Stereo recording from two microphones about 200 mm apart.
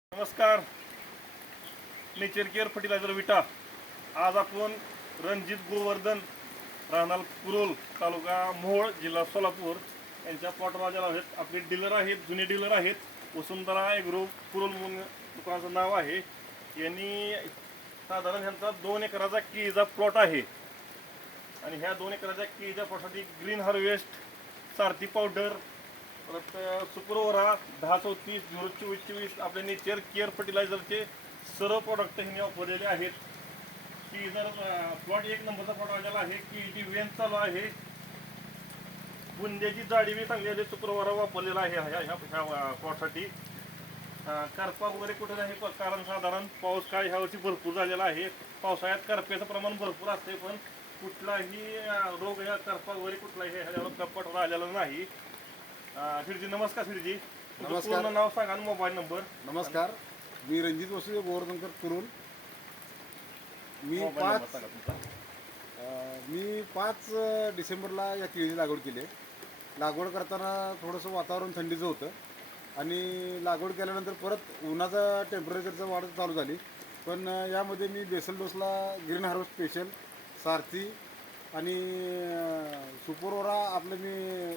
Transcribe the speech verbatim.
नमस्कार, nature care fertiliser विटा. आज आपण रणजित गोवर्धन राहणार कुरोल तालुका मोहोळ जिल्हा सोलापूर यांच्या प्लॉटवर आलेलो आहेत. आपले डीलर आहेत, जुने डीलर आहेत. वसुंधरा ॲग्रो कुरोल म्हणून दुकानाचं नाव आहे. यांनी साधारण ह्यांचा दोन एकराचा केळीचा प्लॉट आहे आणि ह्या दोन एकराच्या केळीच्या प्लॉटसाठी ग्रीन हार्वेस्ट सारथी पावडर, परत सुपरओरा दहा चौतीस झिरो चोवीस चोवीस आपले नेचर केअर फर्टिलायझरचे सर्व प्रॉडक्ट ह्यांनी वापरलेले आहेत. की जर प्लॉट एक नंबरचा प्लॉट आलेला आहे. केळीची वेन चालू आहे. बुंद्याची जाडी बी चांगली आहे. सुपरओरा वापरलेला आहे ह्या ह्या प्लॉटसाठी. करपा वगैरे कुठे नाही, कारण साधारण पाऊस काय ह्या वर्षी भरपूर झालेला आहे. पावसाळ्यात करप्याचं प्रमाण भरपूर असते, पण कुठलाही रोग ह्या करपा वगैरे कुठलाही ह्याच्यावर कपट आलेला नाही. श्रीजी नमस्कार. श्रीजी नमस्कार. नाव सांगा आणि मोबाईल नंबर. नमस्कार, मी रणजित वसुदेव गोवर्धनकर कुरोल. मी पाच मी पाच डिसेंबरला या केळीची लागवड केली. लागवड करताना थोडंसं वातावरण थंडीचं होतं आणि लागवड केल्यानंतर परत उन्हाचा टेम्परेचरचं वाढ चालू झाली. पण यामध्ये मी बेसल डोसला ग्रीन हार्वेस्ट स्पेशल, सारथी आणि सुपरओरा आपलं मी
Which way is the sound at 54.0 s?
5° right (ahead or behind).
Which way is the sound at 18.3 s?
10° right (ahead or behind).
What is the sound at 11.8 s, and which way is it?
Speech, 25° right (ahead or behind).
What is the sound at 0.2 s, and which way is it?
Speech, centre (ahead or behind).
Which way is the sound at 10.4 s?
15° right (ahead or behind).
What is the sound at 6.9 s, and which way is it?
Speech, 5° right (ahead or behind).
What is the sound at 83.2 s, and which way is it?
Speech, 15° left (ahead or behind).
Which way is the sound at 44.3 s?
10° right (ahead or behind).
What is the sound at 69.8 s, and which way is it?
Speech, 10° left (ahead or behind).